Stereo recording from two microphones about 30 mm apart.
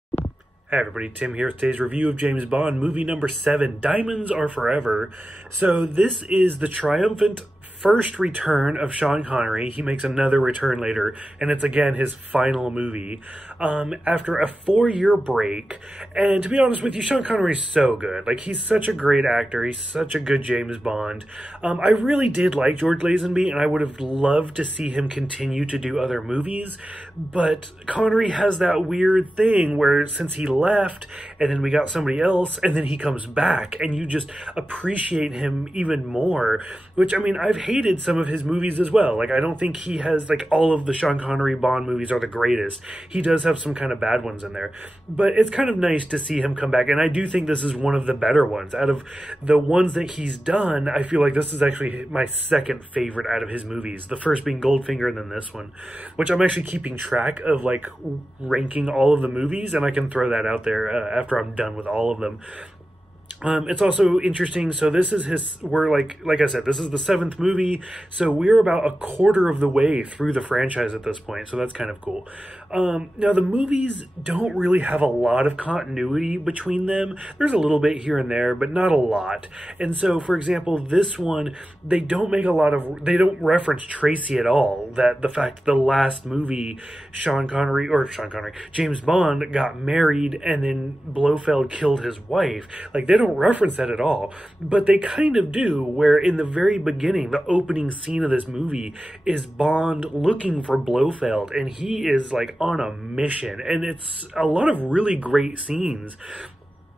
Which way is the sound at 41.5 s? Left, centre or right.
Centre.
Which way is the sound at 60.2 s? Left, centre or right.
Right.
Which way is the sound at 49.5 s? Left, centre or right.
Right.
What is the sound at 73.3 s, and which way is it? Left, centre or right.
Speech, right.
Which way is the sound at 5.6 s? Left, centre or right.
Right.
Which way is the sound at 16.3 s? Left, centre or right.
Right.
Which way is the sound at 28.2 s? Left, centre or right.
Right.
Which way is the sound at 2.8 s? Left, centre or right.
Right.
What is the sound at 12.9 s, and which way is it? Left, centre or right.
Speech, right.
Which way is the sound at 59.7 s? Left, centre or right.
Right.